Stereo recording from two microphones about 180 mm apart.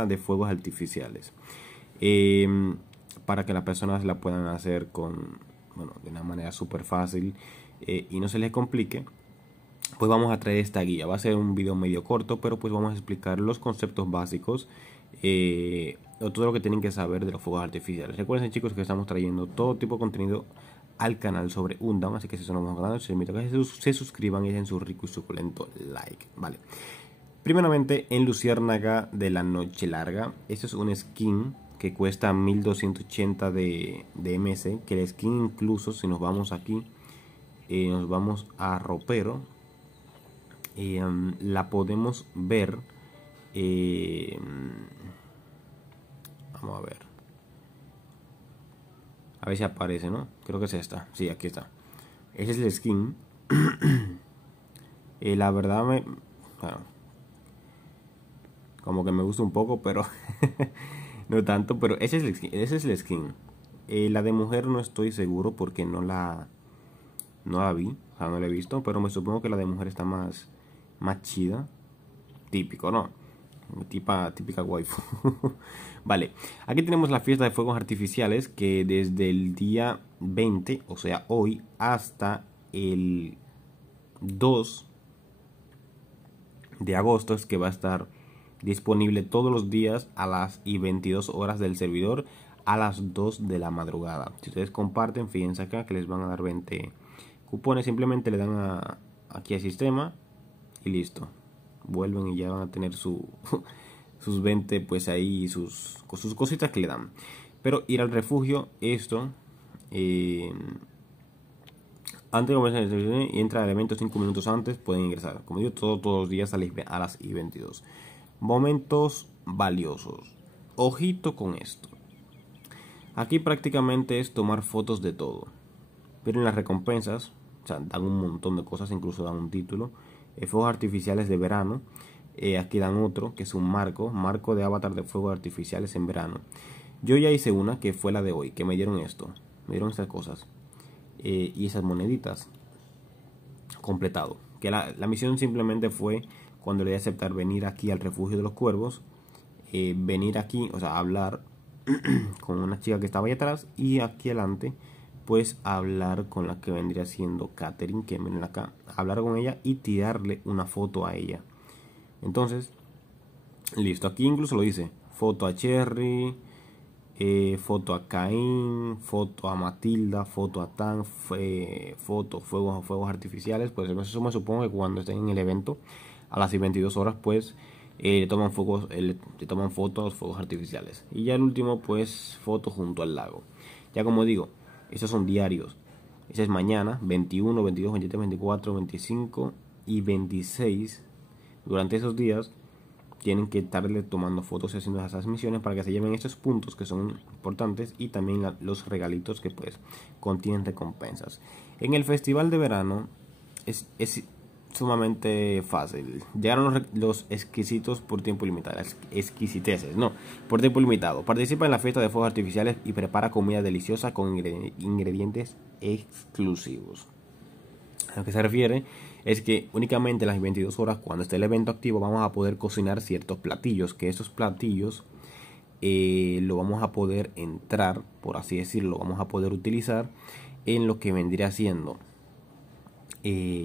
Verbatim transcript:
de fuegos artificiales, eh, para que las personas la puedan hacer con, bueno, de una manera súper fácil eh, y no se les complique. Pues vamos a traer esta guía. Va a ser un video medio corto, pero pues vamos a explicar los conceptos básicos eh, o todo lo que tienen que saber de los fuegos artificiales. Recuerden, chicos, que estamos trayendo todo tipo de contenido al canal sobre Undawn, así que si son los más grandes, les invito a que se, se suscriban y den su rico y suculento like. Vale. Primeramente, en Luciérnaga de la Noche Larga. Esto es un skin que cuesta mil doscientos ochenta de, de M S. Que el skin, incluso si nos vamos aquí, eh, nos vamos a ropero, eh, um, la podemos ver. Eh, vamos a ver. A ver si aparece, ¿no? Creo que es esta. Sí, aquí está. Ese es el skin. eh, la verdad me... Bueno, como que me gusta un poco, pero no tanto. Pero ese es el skin. Ese es el skin. Eh, la de mujer no estoy seguro porque no la no la vi. O sea, no la he visto. Pero me supongo que la de mujer está más, más chida. Típico, ¿no? Tipa, típica waifu. Vale, aquí tenemos la fiesta de fuegos artificiales, que desde el día veinte, o sea hoy, hasta el dos de agosto es que va a estar disponible todos los días a las y veintidós horas del servidor, a las dos de la madrugada. Si ustedes comparten, fíjense acá que les van a dar veinte cupones. Simplemente le dan a, aquí al sistema y listo. Vuelven y ya van a tener su, sus veinte, pues ahí, sus, sus cositas que le dan. Pero ir al refugio, esto, eh, antes de comenzar el servicio y entra al evento cinco minutos antes, pueden ingresar. Como digo, todo, todos los días a las, a las y veintidós. Momentos valiosos. Ojito con esto. Aquí prácticamente es tomar fotos de todo. Pero en las recompensas, o sea, dan un montón de cosas, incluso dan un título. Eh, fuegos artificiales de verano. Eh, aquí dan otro que es un marco, marco de avatar de fuegos artificiales en verano. Yo ya hice una que fue la de hoy, que me dieron esto, me dieron estas cosas eh, y esas moneditas. Completado. Que la, la misión simplemente fue, cuando le di a aceptar, venir aquí al refugio de los cuervos, eh, venir aquí, o sea, hablar con una chica que estaba ahí atrás, y aquí adelante pues hablar con la que vendría siendo Catherine, que viene acá, hablar con ella y tirarle una foto a ella. Entonces, listo, aquí incluso lo dice, foto a Cherry, eh, foto a Caín, foto a Matilda, foto a Tan, eh, foto, fuegos, fuegos artificiales. Pues eso me supongo que cuando estén en el evento a las veintidós horas, pues eh, le toman fuegos, eh, le toman fotos a los fuegos artificiales. Y ya el último, pues foto junto al lago. Ya como digo, estos son diarios. Ese es mañana, veintiuno, veintidós, veintitrés, veinticuatro, veinticinco y veintiséis. Durante esos días tienen que estarle tomando fotos y haciendo esas misiones para que se lleven estos puntos que son importantes, y también la, los regalitos que pues contienen recompensas. En el festival de verano es, es sumamente fácil. Llegaron los, los exquisitos por tiempo limitado. Las exquisiteces, no, por tiempo limitado. Participa en la fiesta de fuegos artificiales y prepara comida deliciosa con ingredientes exclusivos. A lo que se refiere es que únicamente a las veintidós horas, cuando esté el evento activo, vamos a poder cocinar ciertos platillos. Que esos platillos eh, lo vamos a poder entrar, por así decirlo, vamos a poder utilizar en lo que vendría siendo eh,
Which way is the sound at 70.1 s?
10° left (ahead or behind).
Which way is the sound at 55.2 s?
15° left (ahead or behind).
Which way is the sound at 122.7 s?
10° left (ahead or behind).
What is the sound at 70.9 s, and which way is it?
Speech, 15° left (ahead or behind).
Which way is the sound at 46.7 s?
10° left (ahead or behind).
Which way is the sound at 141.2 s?
15° left (ahead or behind).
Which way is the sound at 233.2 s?
10° left (ahead or behind).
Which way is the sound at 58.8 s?
20° left (ahead or behind).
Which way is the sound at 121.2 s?
5° left (ahead or behind).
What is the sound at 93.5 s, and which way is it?
Speech, 5° left (ahead or behind).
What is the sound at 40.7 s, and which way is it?
Speech, 10° left (ahead or behind).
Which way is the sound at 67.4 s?
5° left (ahead or behind).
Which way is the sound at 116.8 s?
10° left (ahead or behind).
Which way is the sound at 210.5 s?
10° left (ahead or behind).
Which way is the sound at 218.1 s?
10° left (ahead or behind).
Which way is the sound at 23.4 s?
5° left (ahead or behind).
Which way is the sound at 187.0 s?
5° left (ahead or behind).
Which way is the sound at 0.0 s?
10° left (ahead or behind).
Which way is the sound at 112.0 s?
10° left (ahead or behind).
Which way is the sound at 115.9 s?
Centre (ahead or behind).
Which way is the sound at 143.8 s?
15° left (ahead or behind).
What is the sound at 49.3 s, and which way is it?
Speech, 5° left (ahead or behind).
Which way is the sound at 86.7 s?
10° left (ahead or behind).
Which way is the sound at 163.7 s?
10° left (ahead or behind).